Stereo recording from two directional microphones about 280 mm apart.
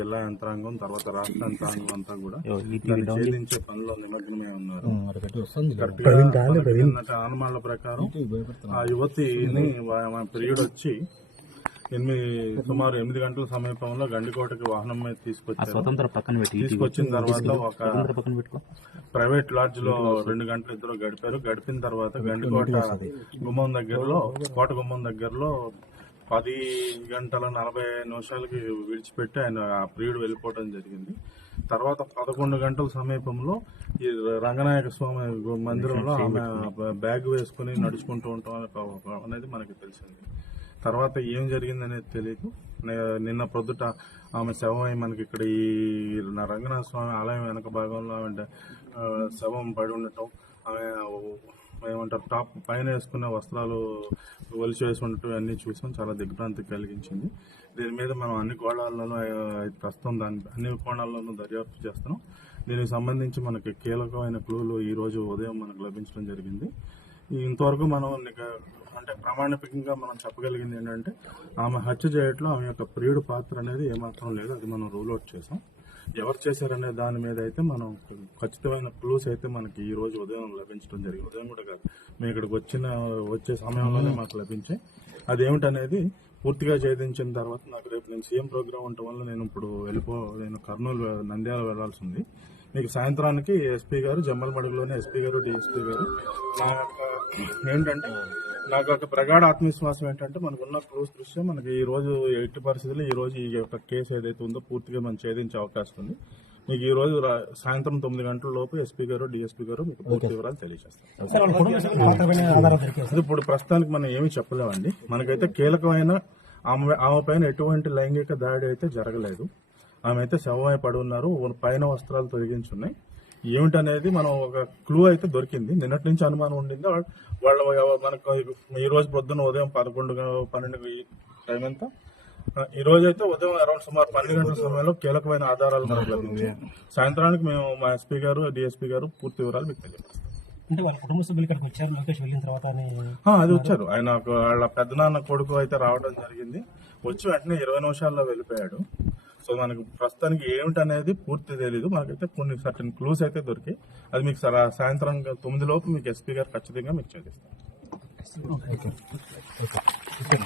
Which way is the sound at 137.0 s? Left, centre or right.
Left.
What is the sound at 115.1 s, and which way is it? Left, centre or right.
A man's voice, centre.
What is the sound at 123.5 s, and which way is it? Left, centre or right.
A man's voice, centre.